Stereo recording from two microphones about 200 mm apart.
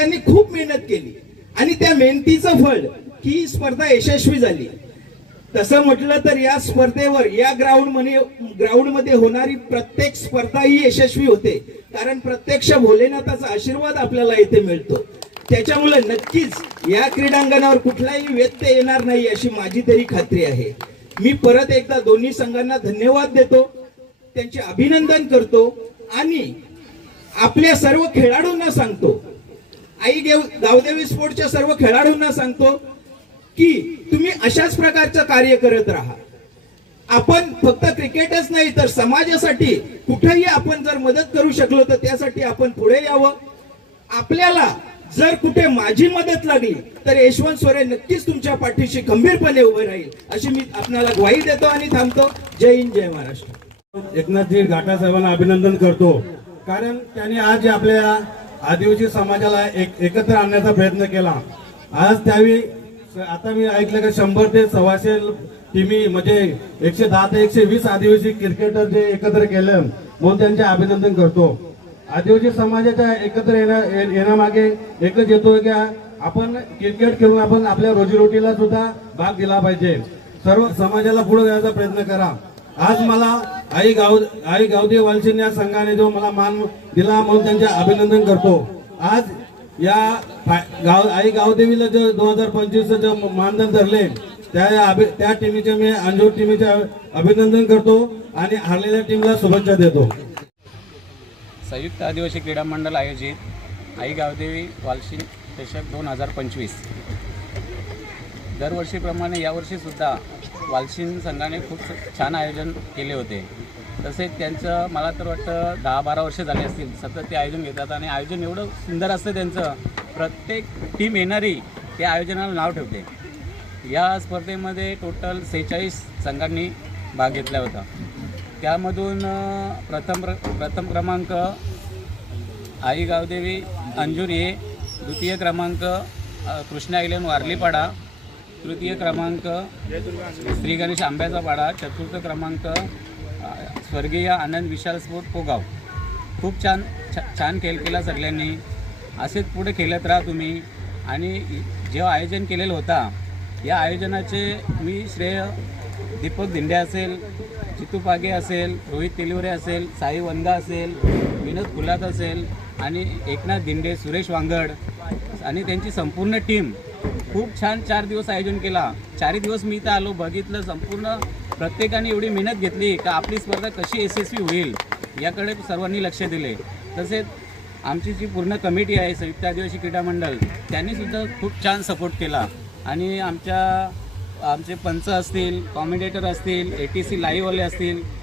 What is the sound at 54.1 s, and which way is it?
Speech, 60° left (ahead or behind).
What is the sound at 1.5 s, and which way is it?
Speech, 65° left (ahead or behind).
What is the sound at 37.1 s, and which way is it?
Speech, 65° left (ahead or behind).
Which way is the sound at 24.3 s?
60° left (ahead or behind).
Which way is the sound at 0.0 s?
65° left (ahead or behind).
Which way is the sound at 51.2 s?
60° left (ahead or behind).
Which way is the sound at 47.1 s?
65° left (ahead or behind).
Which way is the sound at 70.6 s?
55° left (ahead or behind).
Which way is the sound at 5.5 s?
65° left (ahead or behind).